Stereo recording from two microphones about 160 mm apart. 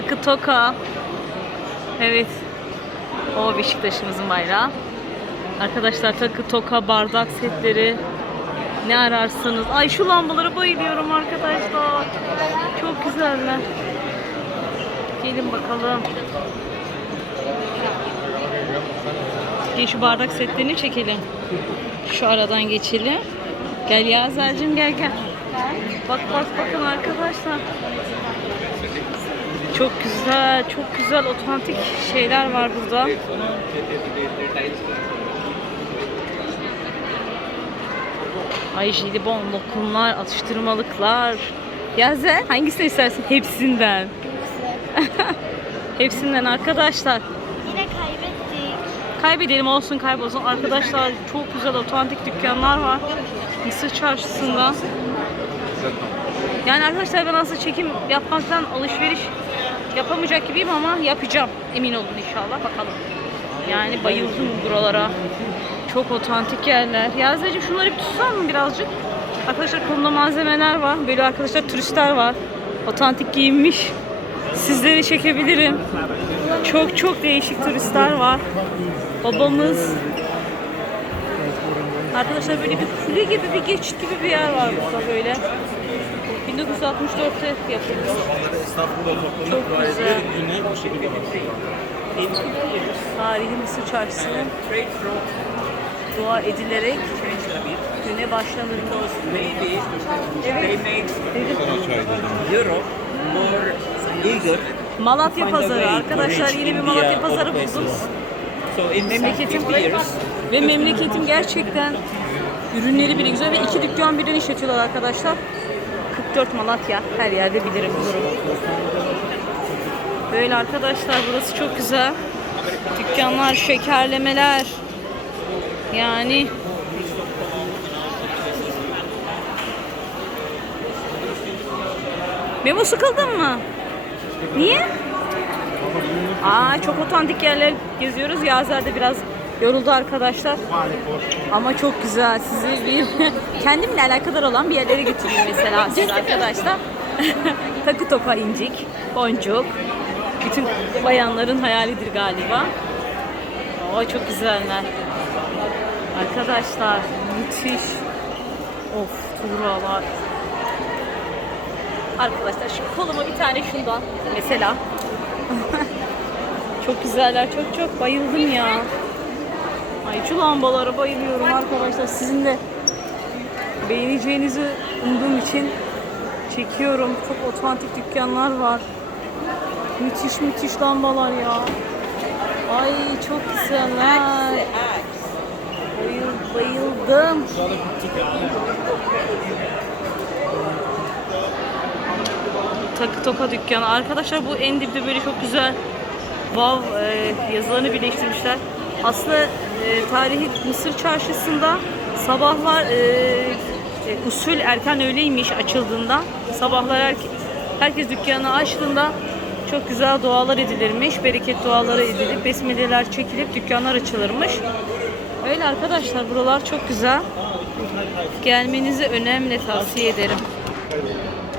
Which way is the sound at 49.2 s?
25° right (ahead or behind).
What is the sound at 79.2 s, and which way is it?
Speech, centre (ahead or behind).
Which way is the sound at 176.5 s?
15° right (ahead or behind).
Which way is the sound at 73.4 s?
10° right (ahead or behind).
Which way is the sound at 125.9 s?
5° right (ahead or behind).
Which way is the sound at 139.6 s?
20° right (ahead or behind).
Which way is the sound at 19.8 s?
40° right (ahead or behind).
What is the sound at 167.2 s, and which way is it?
A woman's voice, 5° right (ahead or behind).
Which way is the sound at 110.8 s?
25° right (ahead or behind).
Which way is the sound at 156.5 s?
10° right (ahead or behind).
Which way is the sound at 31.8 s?
20° right (ahead or behind).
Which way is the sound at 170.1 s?
10° right (ahead or behind).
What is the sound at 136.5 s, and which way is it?
Speech, 15° right (ahead or behind).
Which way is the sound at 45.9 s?
25° right (ahead or behind).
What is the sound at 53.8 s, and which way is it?
Speech, 30° right (ahead or behind).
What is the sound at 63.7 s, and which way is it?
Speech, 15° right (ahead or behind).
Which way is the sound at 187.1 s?
20° right (ahead or behind).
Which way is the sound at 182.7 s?
25° right (ahead or behind).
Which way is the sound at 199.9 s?
15° right (ahead or behind).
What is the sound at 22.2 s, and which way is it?
A woman's voice, 55° right (ahead or behind).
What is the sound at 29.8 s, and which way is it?
A woman's voice, 15° right (ahead or behind).